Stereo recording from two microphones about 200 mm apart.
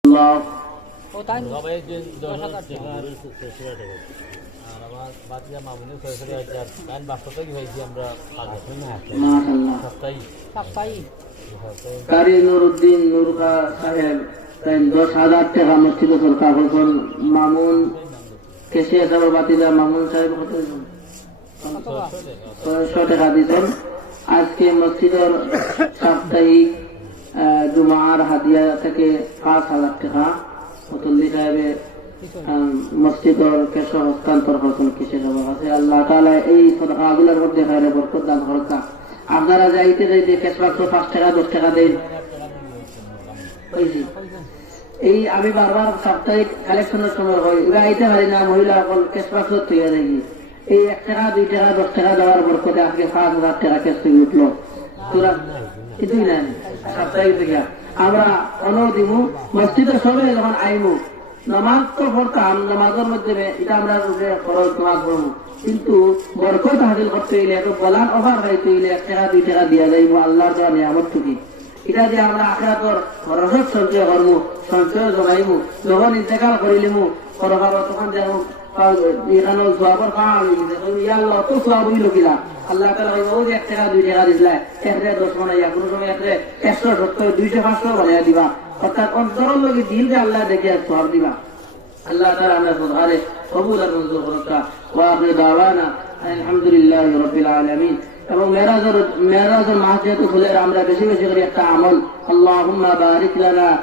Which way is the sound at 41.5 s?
45° left (ahead or behind).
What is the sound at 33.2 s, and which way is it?
A man's voice, 40° left (ahead or behind).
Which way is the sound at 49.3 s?
45° left (ahead or behind).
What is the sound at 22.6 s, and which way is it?
Speech, 40° left (ahead or behind).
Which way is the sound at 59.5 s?
45° left (ahead or behind).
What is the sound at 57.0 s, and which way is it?
A man's voice, 40° left (ahead or behind).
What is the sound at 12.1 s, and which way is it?
A man's voice, 40° left (ahead or behind).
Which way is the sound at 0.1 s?
45° left (ahead or behind).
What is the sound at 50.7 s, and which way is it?
A man's voice, 40° left (ahead or behind).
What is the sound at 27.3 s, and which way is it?
Speech, 40° left (ahead or behind).